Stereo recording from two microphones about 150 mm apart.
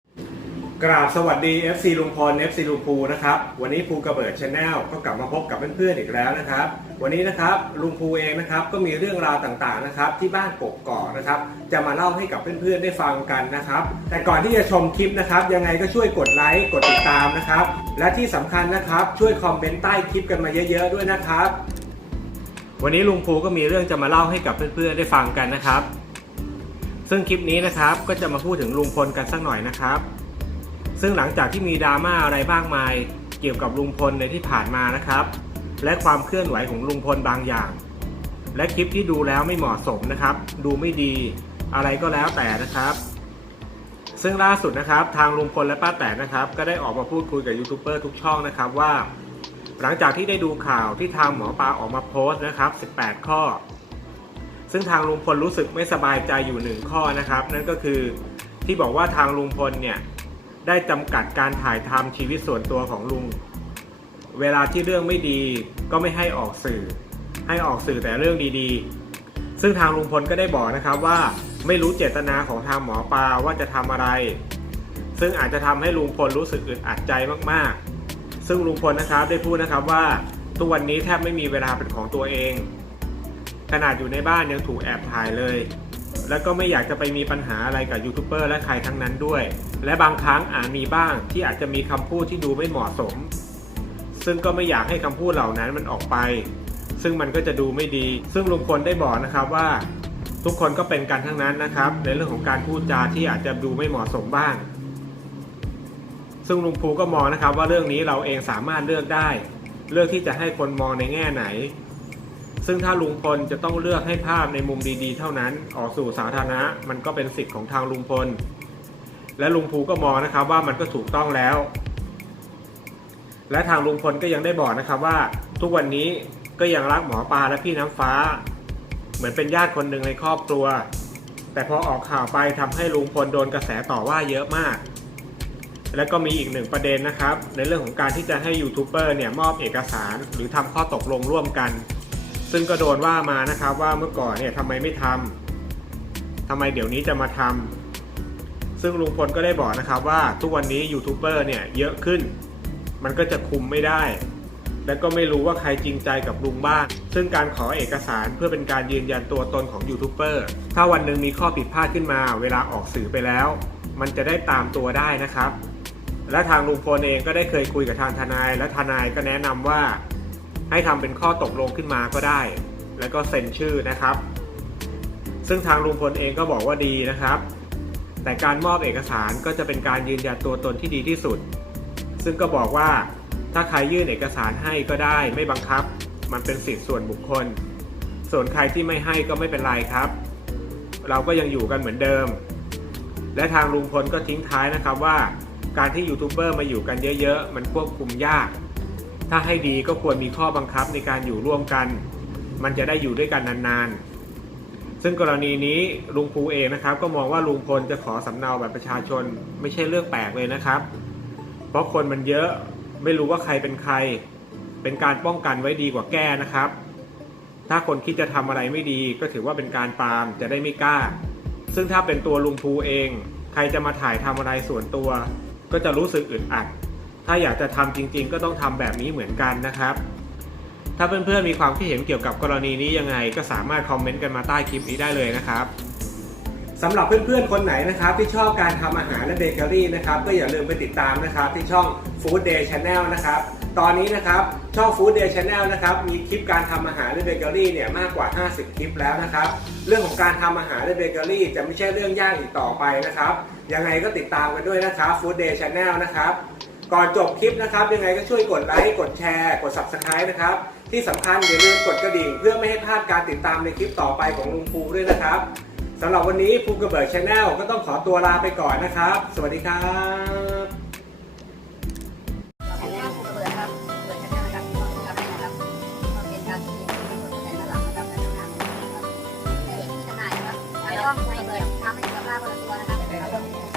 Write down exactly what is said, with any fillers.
กราบสวัสดี เอฟ ซี ลุงพล เอฟ ซี ลุงภูนะครับวันนี้ภูกระเบิด Channel ก็กลับมาพบกับเพื่อนๆอีกแล้วนะครับวันนี้นะครับลุงภูเองนะครับก็มีเรื่องราวต่างๆนะครับที่บ้านกกอกนะครับจะมาเล่าให้กับเพื่อนๆได้ฟังกันนะครับแต่ก่อนที่จะชมคลิปนะครับยังไงก็ช่วยกดไลค์กดติดตามนะครับและที่สำคัญนะครับช่วยคอมเมนต์ใต้คลิปกันมาเยอะๆด้วยนะครับวันนี้ลุงภูก็มีเรื่องจะมาเล่าให้กับเพื่อนๆได้ฟังกันนะครับซึ่งคลิปนี้นะครับก็จะมาพูดถึงลุงพลกันสักหน่อยนะครับซึ่งหลังจากที่มีดราม่าอะไรมากมายเกี่ยวกับลุงพลในที่ผ่านมานะครับและความเคลื่อนไหวของลุงพลบางอย่างและคลิปที่ดูแล้วไม่เหมาะสมนะครับดูไม่ดีอะไรก็แล้วแต่นะครับซึ่งล่าสุดนะครับทางลุงพลและป้าแตนนะครับก็ได้ออกมาพูดคุยกับยูทูบเบอร์ทุกช่องนะครับว่าหลังจากที่ได้ดูข่าวที่ทางหมอปลาออกมาโพสต์นะครับสิบแปดข้อซึ่งทางลุงพลรู้สึกไม่สบายใจอยู่หนึ่งข้อนะครับนั่นก็คือที่บอกว่าทางลุงพลเนี่ยได้จำกัดการถ่ายทำชีวิตส่วนตัวของลุงเวลาที่เรื่องไม่ดีก็ไม่ให้ออกสื่อให้ออกสื่อแต่เรื่องดีๆซึ่งทางลุงพลก็ได้บอกนะครับว่าไม่รู้เจตนาของทางหมอปลาว่าจะทำอะไรซึ่งอาจจะทำให้ลุงพลรู้สึกอึดอัดใจมากๆซึ่งลุงพลนะครับได้พูดนะครับว่าทุกวันนี้แทบไม่มีเวลาเป็นของตัวเองขนาดอยู่ในบ้านยังถูกแอบถ่ายเลยแล้วก็ไม่อยากจะไปมีปัญหาอะไรกับยูทูบเบอร์และใครทั้งนั้นด้วยและบางครั้งอาจมีบ้างที่อาจจะมีคำพูดที่ดูไม่เหมาะสมซึ่งก็ไม่อยากให้คำพูดเหล่านั้นมันออกไปซึ่งมันก็จะดูไม่ดีซึ่งลุงพลได้บอกนะครับว่าทุกคนก็เป็นกันทั้งนั้นนะครับในเรื่องของการพูดจาที่อาจจะดูไม่เหมาะสมบ้างซึ่งลุงภูก็มองนะครับว่าเรื่องนี้เราเองสามารถเลือกได้เลือกที่จะให้คนมองในแง่ไหนซึ่งถ้าลุงพลจะต้องเลือกให้ภาพในมุมดีๆเท่านั้นออกสู่สาธารณะมันก็เป็นสิทธิ์ของทางลุงพลและลุงภูก็มองนะครับว่ามันก็ถูกต้องแล้วและทางลุงพลก็ยังได้บอกนะครับว่าทุกวันนี้ก็ยังรักหมอปลาและพี่น้ำฟ้าเหมือนเป็นญาติคนหนึ่งในครอบครัวแต่พอออกข่าวไปทำให้ลุงพลโดนกระแสต่อว่าเยอะมากและก็มีอีกหนึ่งประเด็นนะครับในเรื่องของการที่จะให้ยูทูบเบอร์เนี่ยมอบเอกสารหรือทำข้อตกลงร่วมกันซึ่งก็โดนว่ามานะครับว่าเมื่อก่อนเนี่ยทำไมไม่ทำทำไมเดี๋ยวนี้จะมาทำซึ่งลุงพลก็ได้บอกนะครับว่าทุกวันนี้ยูทูบเบอร์เนี่ยเยอะขึ้นมันก็จะคุมไม่ได้และก็ไม่รู้ว่าใครจริงใจกับลุงบ้างซึ่งการขอเอกสารเพื่อเป็นการยืนยันตัวตนของยูทูบเบอร์ถ้าวันหนึ่งมีข้อผิดพลาดขึ้นมาเวลาออกสื่อไปแล้วมันจะได้ตามตัวได้นะครับและทางลุงพลเองก็ได้เคยคุยกับทางทนายและทนายก็แนะนำว่าให้ทำเป็นข้อตกลงขึ้นมาก็ได้แล้วก็เซ็นชื่อนะครับซึ่งทางลุงพลเองก็บอกว่าดีนะครับแต่การมอบเอกสารก็จะเป็นการยืนยันตัวตนที่ดีที่สุดซึ่งก็บอกว่าถ้าใครยื่นเอกสารให้ก็ได้ไม่บังคับมันเป็นสิทธิส่วนบุคคลส่วนใครที่ไม่ให้ก็ไม่เป็นไรครับเราก็ยังอยู่กันเหมือนเดิมและทางลุงพลก็ทิ้งท้ายนะครับว่าการที่ยูทูบเบอร์มาอยู่กันเยอะๆมันควบคุมยากถ้าให้ดีก็ควรมีข้อบังคับในการอยู่ร่วมกันมันจะได้อยู่ด้วยกันนานๆซึ่งกรณีนี้ลุงภูเองนะครับก็มองว่าลุงพลจะขอสำเนาบัตรประชาชนไม่ใช่เรื่องแปลกเลยนะครับเพราะคนมันเยอะไม่รู้ว่าใครเป็นใครเป็นการป้องกันไว้ดีกว่าแก้นะครับถ้าคนคิดจะทำอะไรไม่ดีก็ถือว่าเป็นการปรามจะได้ไม่กล้าซึ่งถ้าเป็นตัวลุงภูเองใครจะมาถ่ายทำอะไรส่วนตัวก็จะรู้สึกอึดอัดถ้าอยากจะทำจริงๆก็ต้องทำแบบนี้เหมือนกันนะครับถ้าเพื่อนๆมีความคิดเห็นเกี่ยวกับกรณีนี้ยังไงก็สามารถคอมเมนต์กันมาใต้คลิปนี้ได้เลยนะครับสำหรับเพื่อนๆคนไหนนะครับที่ชอบการทำอาหารและเบเกอรี่นะครับก็อย่าลืมไปติดตามนะครับที่ช่อง Food Day Channel นะครับตอนนี้นะครับช่อง Food Day Channel นะครับมีคลิปการทำอาหารและเบเกอรี่เนี่ยมากกว่าห้าสิบคลิปแล้วนะครับเรื่องของการทำอาหารและเบเกอรี่จะไม่ใช่เรื่องยากอีกต่อไปนะครับยังไงก็ติดตามกันด้วยนะครับ Food Day Channel นะครับก่อนจบคลิปนะครับยังไงก็ช่วยกดไลค์กดแชร์กด ซับสไครบ์ นะครับที่สำคัญอย่าลืมกดกระดิ่งเพื่อไม่ให้พลาดการติดตามในคลิปต่อไปของลุงภูด้วยนะครับสำหรับวันนี้ภูกระเบิด Channel ก็ต้องขอตัวลาไปก่อนนะครับสวัสดีครับทำให้สุขภาพคนละตัวนะครับ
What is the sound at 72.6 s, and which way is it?
Music, centre (ahead or behind).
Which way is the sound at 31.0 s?
15° left (ahead or behind).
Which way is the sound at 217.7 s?
10° left (ahead or behind).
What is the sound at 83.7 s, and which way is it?
Speech, 10° left (ahead or behind).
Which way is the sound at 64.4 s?
15° left (ahead or behind).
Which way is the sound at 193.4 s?
10° left (ahead or behind).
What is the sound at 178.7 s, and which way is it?
Speech, 10° left (ahead or behind).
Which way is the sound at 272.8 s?
Centre (ahead or behind).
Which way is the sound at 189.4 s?
5° left (ahead or behind).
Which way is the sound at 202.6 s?
15° left (ahead or behind).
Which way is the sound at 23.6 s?
15° left (ahead or behind).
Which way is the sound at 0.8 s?
20° left (ahead or behind).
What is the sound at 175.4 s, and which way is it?
Speech, 20° left (ahead or behind).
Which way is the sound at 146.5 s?
5° left (ahead or behind).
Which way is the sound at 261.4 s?
Centre (ahead or behind).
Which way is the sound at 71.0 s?
15° left (ahead or behind).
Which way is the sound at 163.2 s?
15° left (ahead or behind).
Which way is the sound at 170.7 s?
10° left (ahead or behind).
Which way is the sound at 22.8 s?
15° left (ahead or behind).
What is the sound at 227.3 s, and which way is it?
A man's voice, 10° left (ahead or behind).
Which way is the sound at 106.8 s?
10° left (ahead or behind).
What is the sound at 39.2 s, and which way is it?
Speech, 15° left (ahead or behind).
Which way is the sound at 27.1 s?
10° left (ahead or behind).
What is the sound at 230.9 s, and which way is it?
Speech, 10° left (ahead or behind).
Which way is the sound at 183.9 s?
10° left (ahead or behind).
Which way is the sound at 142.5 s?
5° left (ahead or behind).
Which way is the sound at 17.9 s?
15° left (ahead or behind).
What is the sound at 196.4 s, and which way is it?
Speech, 15° left (ahead or behind).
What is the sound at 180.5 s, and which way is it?
Speech, 10° left (ahead or behind).